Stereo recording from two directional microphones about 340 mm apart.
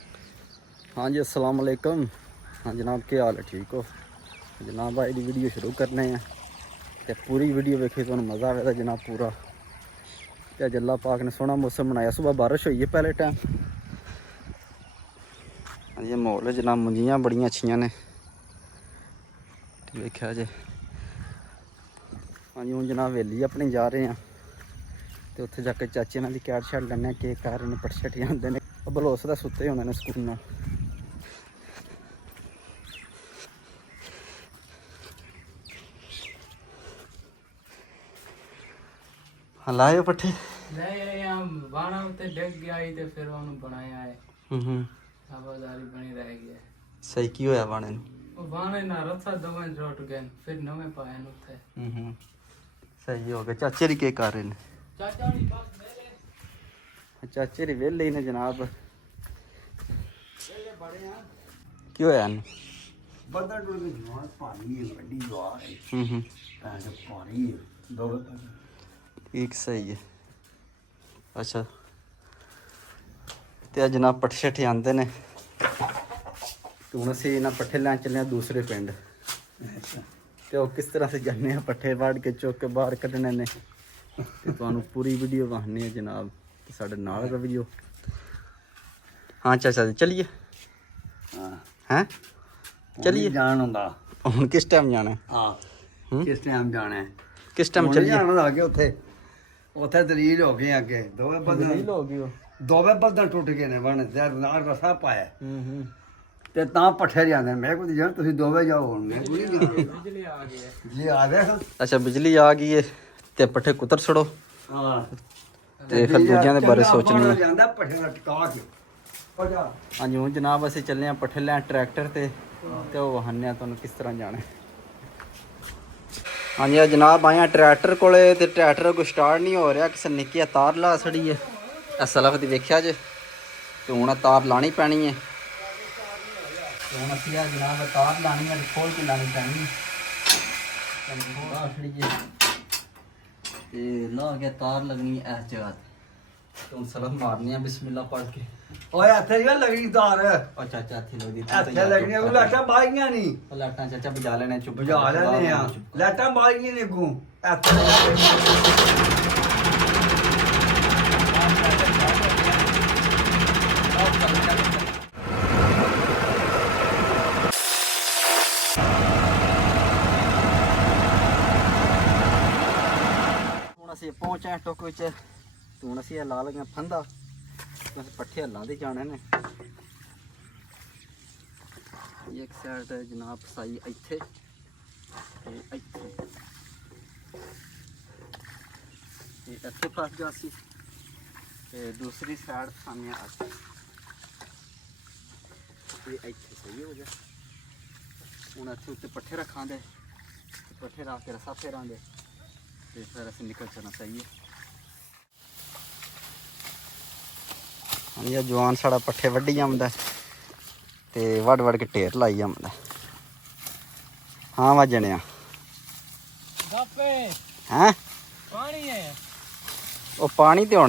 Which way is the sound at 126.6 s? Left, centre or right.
Centre.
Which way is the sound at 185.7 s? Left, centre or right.
Centre.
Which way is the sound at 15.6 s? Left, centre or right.
Centre.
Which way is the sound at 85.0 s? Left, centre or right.
Centre.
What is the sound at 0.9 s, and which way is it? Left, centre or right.
Speech, centre.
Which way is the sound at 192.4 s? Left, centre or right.
Centre.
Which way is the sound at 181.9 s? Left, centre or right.
Centre.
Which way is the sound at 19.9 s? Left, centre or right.
Centre.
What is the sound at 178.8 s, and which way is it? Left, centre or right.
Speech, centre.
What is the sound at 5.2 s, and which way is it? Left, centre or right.
Speech, centre.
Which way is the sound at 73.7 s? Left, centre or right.
Centre.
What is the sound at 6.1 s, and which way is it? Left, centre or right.
Pour, centre.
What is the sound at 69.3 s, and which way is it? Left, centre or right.
Speech, centre.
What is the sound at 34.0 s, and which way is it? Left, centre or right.
Mechanisms, centre.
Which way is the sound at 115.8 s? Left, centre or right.
Centre.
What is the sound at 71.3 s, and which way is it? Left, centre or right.
Speech, centre.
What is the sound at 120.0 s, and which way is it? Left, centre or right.
Speech, centre.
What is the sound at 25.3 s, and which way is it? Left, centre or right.
Speech, centre.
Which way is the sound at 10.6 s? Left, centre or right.
Centre.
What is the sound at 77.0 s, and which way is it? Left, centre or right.
Speech, centre.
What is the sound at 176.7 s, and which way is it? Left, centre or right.
Speech, centre.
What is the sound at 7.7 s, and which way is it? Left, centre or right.
Speech, centre.